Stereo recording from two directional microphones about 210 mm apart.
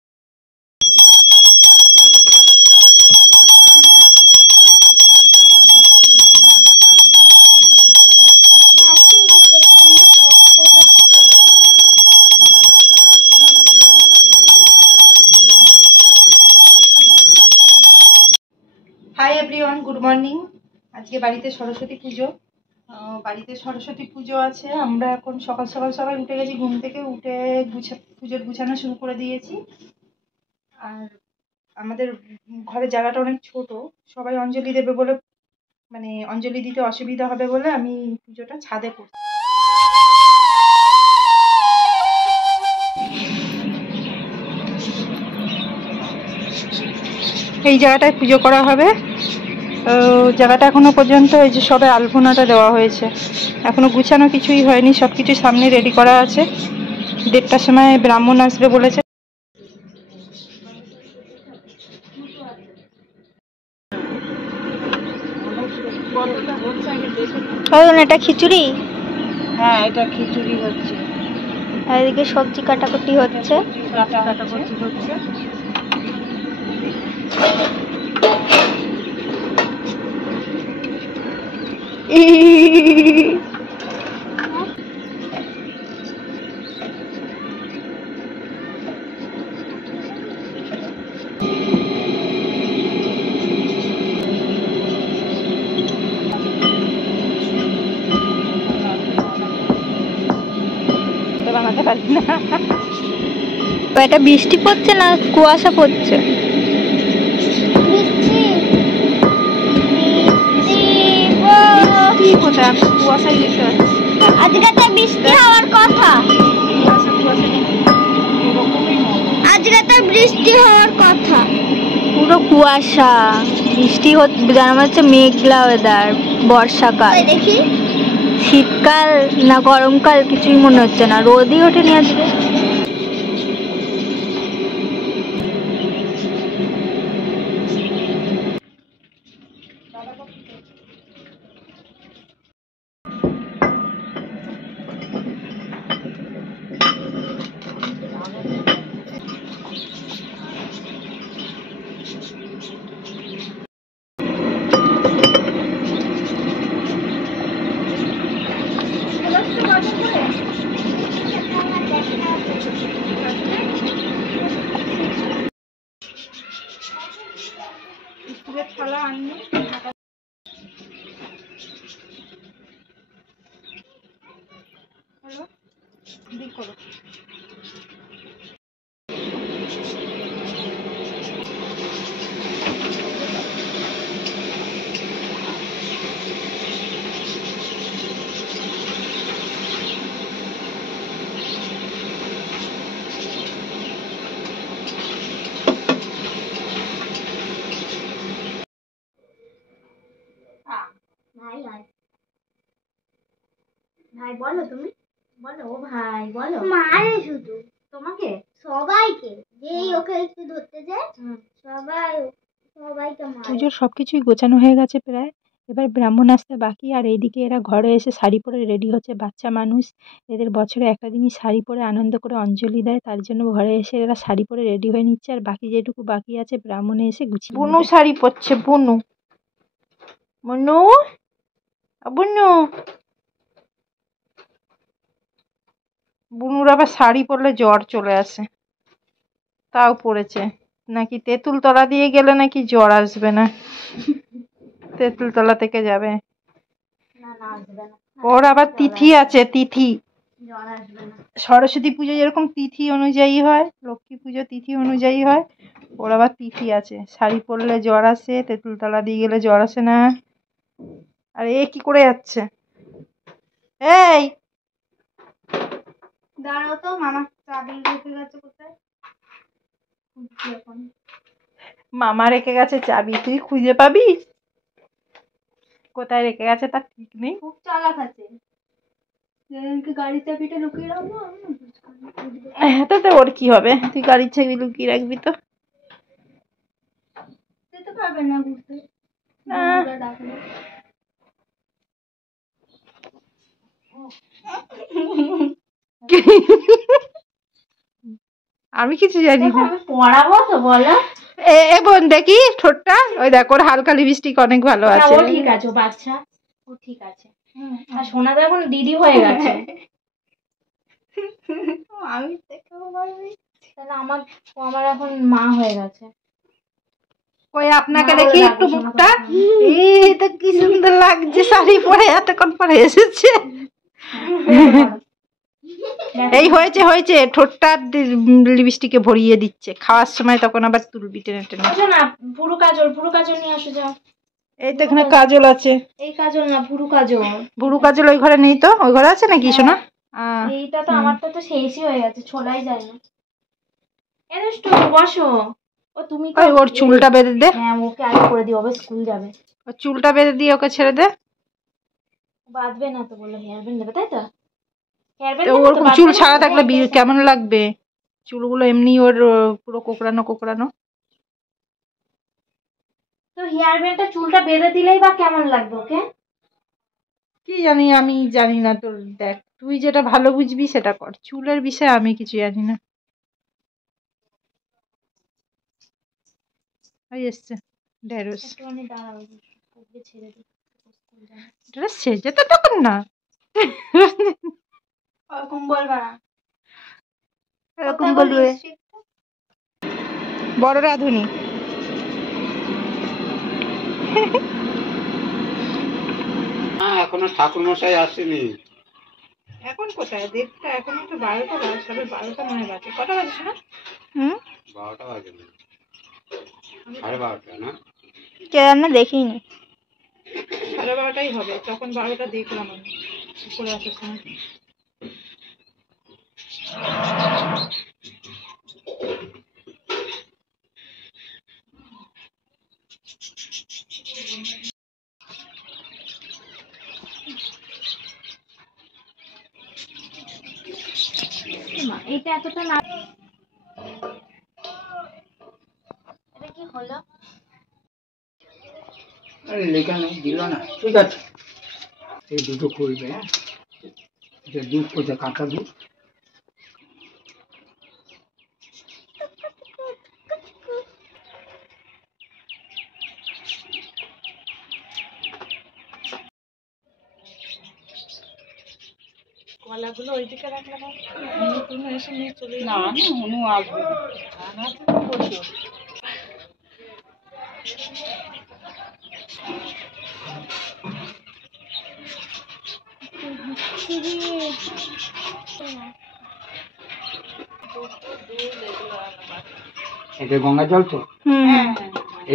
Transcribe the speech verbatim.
High everyone good morning. आज के बाड़ीते सरस्वती पुजो बाड़ीते सरस्वती पुजो आछे। आमरा एखन सकाल सकाल सबाई उठे गेছি घुम থেকে उठे गुछा पुजोर गुछानो शुरू करे दिएছি। আর আমাদের ঘরের জায়গাটা অনেক ছোট, সবাই অঞ্জলি দেবে বলে মানে অঞ্জলি দিতে অসুবিধা হবে বলে আমি পুজোটা ছাদে করছি। এই জায়গাটায় পুজো করা হবে। জায়গাটা এখনো পর্যন্ত এই যে সবে আলপনাটা দেওয়া হয়েছে, এখনো গুছানো কিছুই হয়নি, সব কিছু সামনে রেডি করা আছে। দেড়টার সময় ব্রাহ্মণ আসবে বলেছে। এটা খিচুড়ি, হ্যাঁ এটা খিচুড়ি হচ্ছে, আর এদিকে সবজি কাটাকুটি হচ্ছে কাটাকুটি হচ্ছে বানাতে পারি না। এটা বৃষ্টি পড়ছে না কুয়াশা পড়ছে? কুয়াশায় যেতে হয়, আজকে তো বৃষ্টি হওয়ার কথা, আজকে তো বৃষ্টি হওয়ার কথা। পুরো কুয়াশা, বৃষ্টি হচ্ছে, জানা হচ্ছে মেঘলা ওয়েদার, বর্ষাকাল দেখি, শীতকাল না গরমকাল কিছুই মনে হচ্ছে না, রোদই ওঠেনি আজকে। থালা আননি, হ্যালো দিক করো। ভাই বলো, তুমি বলো, ও ভাই বলো। মারে শুধু তোমাকে, সবাইকে, যেই ওকে একটু ধরতে যায় সবাই সবাইকে মারে। পুজোর সবকিছুই গোছানো হয়ে গেছে প্রায়, এবার ব্রাহ্মণ আসতে বাকি। আর এইদিকে এরা ঘরে এসে শাড়ি পরে রেডি হচ্ছে, বাচ্চা মানুষ, এদের বছরে একটা দিনই শাড়ি পরে আনন্দ করে অঞ্জলি দেয়, তার জন্য ঘরে এসে এরা শাড়ি পরে রেডি হয়ে নিচ্ছে। আর বাকি যেটুকু বাকি আছে ব্রাহ্মণে এসে গুছিয়ে। বুনু শাড়ি পরছে, বুনু বুনু বুনু বুনুর আবার শাড়ি পরলে জ্বর চলে আসে, তাও পড়েছে নাকি তেঁতুল তলা দিয়ে গেলে নাকি জ্বর আসবে না, তেঁতুল তলা থেকে যাবে। ওর আবার তিথি আছে, তিথি সরস্বতী পুজো যেরকম তিথি অনুযায়ী হয়, লক্ষ্মী পুজো তিথি অনুযায়ী হয়, ওর আবার তিথি আছে। শাড়ি পরলে জ্বর আসে, তেঁতুলতলা দিয়ে গেলে জ্বর আসে না। আর এ কি করে যাচ্ছে? এই দাঁড়াও তো, মামা চাবি রেখে গেছে কোথায়? মামা রেখে গেছে চাবি, তুই খুঁজে পাবি? কোথায় রেখে গেছে তার ঠিক নেই। খুব চালাক আছে। গাড়ির চাবিটা লুকিয়ে রাখবো। হ্যাঁ তো ওর কি হবে, তুই গাড়ির চাবি লুকিয়ে রাখবি তো? যেতে পারবে না বুঝতে না। আমি কিছু জানি না। পড়াবো তো বলো। এ বোন দেখি ঠোঁটটা, ওই দেখ ওর হালকা লিপস্টিক অনেক ভালো আছে। ও ঠিক আছে, ও বাচ্চা, ও ঠিক আছে। আর সোনা তো এখন দিদি হয়ে গেছে। আমি দেখো ভাবি তাহলে আমার ও আমার এখন মা হয়ে গেছে। ওই আপনাকে দেখি একটু মুখটা, এই তো কি সুন্দর লাগছে, শাড়ি পরে এতক্ষণ পরে এসেছে। এই হয়েছে হয়েছে, ঠোঁটটা লিপস্টিকে ভরিয়ে দিচ্ছে, খাওয়ার সময় তখন আবার তুলবি টেনে টেনে। না পুরো কাজল, পুরো কাজল নিয়ে আসো যাও। এই তো এখানে কাজল আছে। এই কাজল না, ভুরু কাজল। ভুরু কাজল ওই ঘরে নেই তো? ওই ঘরে আছে নাকি সোনা? এইটা তো আমারটা তো শেষই হয়ে গেছে, ছোলাই যায় না। এরষ্ট বসো। ও তুমি তো ওর চুলটা বেঁধে দে। হ্যাঁ ওকে আগে করে দিও, আবার স্কুল যাবে। ওর চুলটা বেঁধে দিয়ে ওকে ছেড়ে দে। বাঁধবে না তো বলে হেয়ার ব্যান্ড দেবে, তাই তো? ওর চুল ছাড়া থাকলে কেমন লাগবে? চুলগুলো এমনি ওর পুরো কোকড়ানো কোকড়ানো। তো হেয়ার ব্যান্ডটা চুলটা বেঁধে দিলেই বা কেমন লাগবে ওকে? কি জানি, আমি জানি না। তোর দেখ, তুই যেটা ভালো বুঝবি সেটা কর। চুলের বিষয়ে আমি কিছু জানি না। এসছে ঢেঁড়স। সেজে তো তখন না এরকম বলবা না, এরকম বলবে। বড় রাধুনি এখনো ঠাকুর মশাই আসেনি। এখন কোথায়? দেখতে এখনো তো বারোটা বাজে, সবে বারোটা মনে বাজে। কটা বাজে না? হুম বারোটা বাজে না, সাড়ে বারোটা না? কে আমরা দেখিনি, সাড়ে বারোটাই হবে। তখন বারোটা দেখলাম আমি উপরে আসার সময়। এটা এতটা না, এটা কি হলো? আরে লেখা নেই, দিল না। ঠিক আছে, এই দুটো করবে। হ্যাঁ যে দুধ কোথায়? কাঁচা দুধ। কলাগুলো ওইদিকে রাখলে তুমি এসে নিয়ে চলে না। না উনি আসবে এটা গঙ্গা জল তো। হ্যাঁ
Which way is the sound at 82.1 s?
5° left (ahead or behind).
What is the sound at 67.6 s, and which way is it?
A woman's voice, centre (ahead or behind).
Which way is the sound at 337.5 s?
5° right (ahead or behind).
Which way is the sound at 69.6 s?
5° left (ahead or behind).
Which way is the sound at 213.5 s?
35° left (ahead or behind).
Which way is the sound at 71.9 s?
Centre (ahead or behind).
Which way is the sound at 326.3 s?
Centre (ahead or behind).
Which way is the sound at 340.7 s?
35° right (ahead or behind).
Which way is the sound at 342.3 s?
5° left (ahead or behind).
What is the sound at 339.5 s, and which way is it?
A woman's voice, 5° left (ahead or behind).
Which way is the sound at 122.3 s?
5° right (ahead or behind).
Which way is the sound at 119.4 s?
50° right (ahead or behind).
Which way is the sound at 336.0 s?
45° right (ahead or behind).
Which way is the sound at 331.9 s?
50° right (ahead or behind).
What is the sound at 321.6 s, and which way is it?
A woman's voice, 5° left (ahead or behind).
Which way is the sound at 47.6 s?
5° left (ahead or behind).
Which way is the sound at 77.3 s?
25° left (ahead or behind).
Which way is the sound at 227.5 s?
5° left (ahead or behind).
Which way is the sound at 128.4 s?
5° right (ahead or behind).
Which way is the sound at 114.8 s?
30° right (ahead or behind).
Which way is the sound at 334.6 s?
15° right (ahead or behind).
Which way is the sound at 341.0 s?
20° right (ahead or behind).